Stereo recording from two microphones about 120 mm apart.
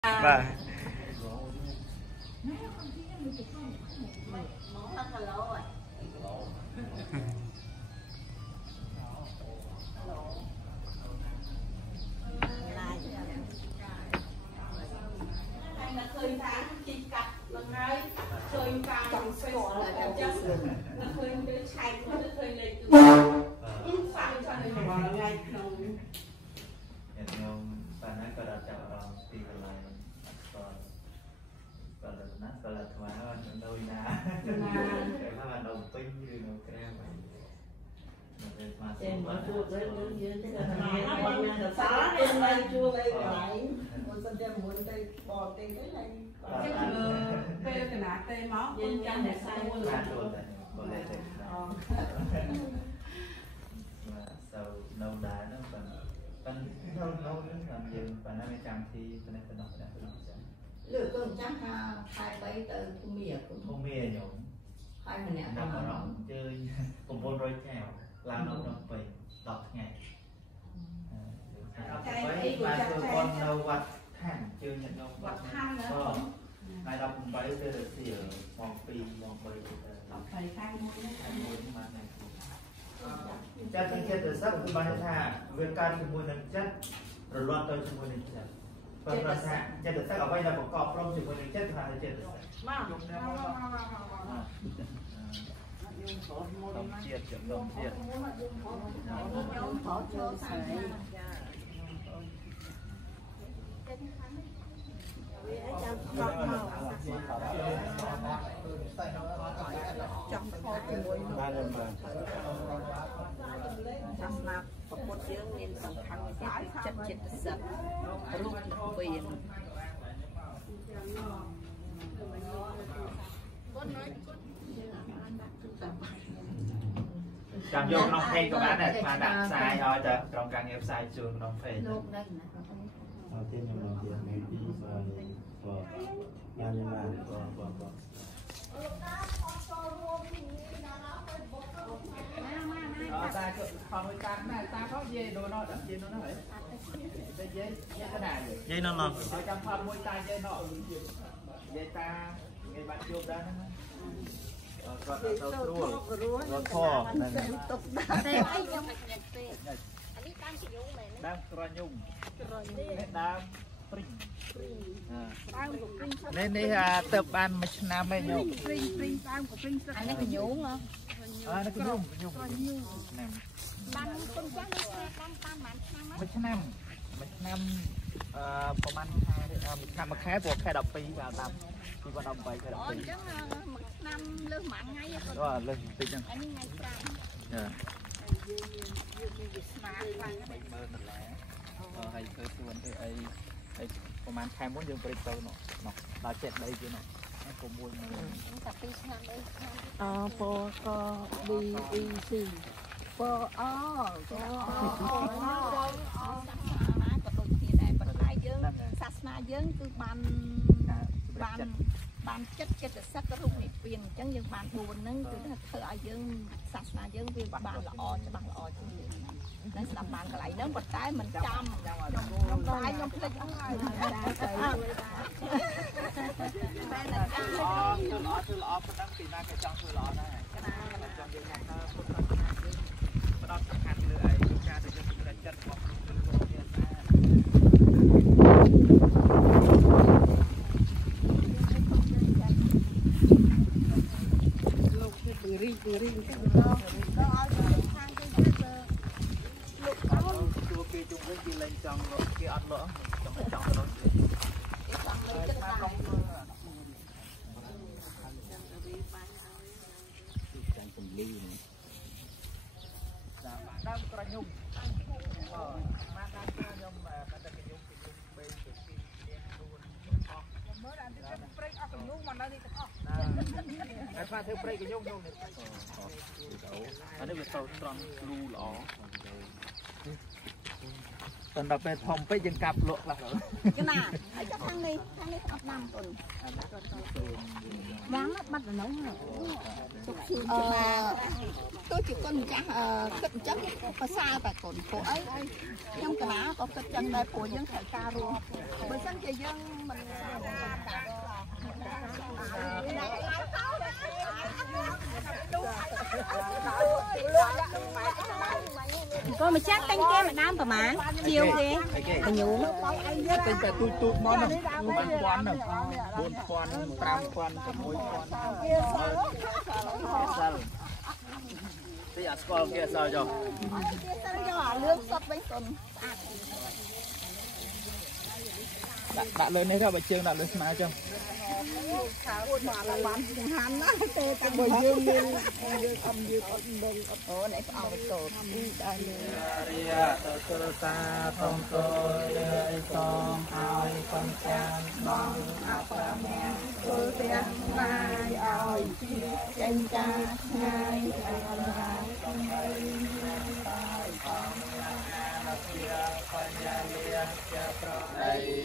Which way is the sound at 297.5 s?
15° right (ahead or behind).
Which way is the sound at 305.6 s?
5° right (ahead or behind).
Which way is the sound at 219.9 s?
Centre (ahead or behind).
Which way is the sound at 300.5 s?
5° right (ahead or behind).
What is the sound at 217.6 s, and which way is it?
Speech, centre (ahead or behind).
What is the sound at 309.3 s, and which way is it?
Speech, 5° right (ahead or behind).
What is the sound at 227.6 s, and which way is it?
Speech, 15° right (ahead or behind).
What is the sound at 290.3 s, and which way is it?
Speech, 25° right (ahead or behind).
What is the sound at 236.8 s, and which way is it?
Run, 15° left (ahead or behind).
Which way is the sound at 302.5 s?
Centre (ahead or behind).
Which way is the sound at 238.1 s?
75° left (ahead or behind).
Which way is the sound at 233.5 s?
Centre (ahead or behind).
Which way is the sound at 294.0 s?
30° right (ahead or behind).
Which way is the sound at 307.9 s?
Centre (ahead or behind).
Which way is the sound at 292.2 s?
30° right (ahead or behind).